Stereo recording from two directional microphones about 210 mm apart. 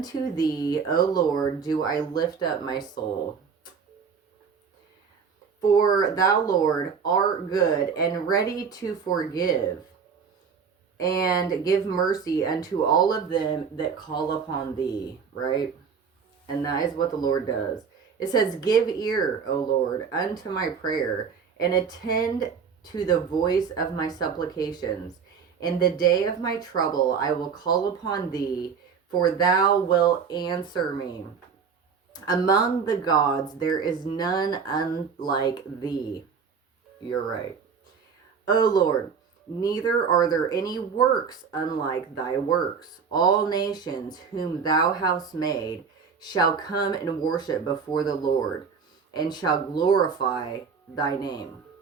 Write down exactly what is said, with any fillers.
To thee, O Lord, do I lift up my soul. For thou, Lord, art good and ready to forgive, and give mercy unto all of them that call upon thee, right? And that is what the Lord does. It says, give ear, O Lord, unto my prayer, and attend to the voice of my supplications. In the day of my trouble, I will call upon thee, for thou wilt answer me. Among the gods, there is none unlike thee. You're right. O Lord, neither are there any works unlike thy works. All nations whom thou hast made shall come and worship before the Lord, and shall glorify thy name.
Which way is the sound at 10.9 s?
15° left (ahead or behind).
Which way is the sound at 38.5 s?
20° left (ahead or behind).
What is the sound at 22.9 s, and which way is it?
Speech, 20° left (ahead or behind).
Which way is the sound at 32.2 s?
20° left (ahead or behind).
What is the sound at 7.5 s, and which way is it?
Speech, 20° left (ahead or behind).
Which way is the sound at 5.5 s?
15° left (ahead or behind).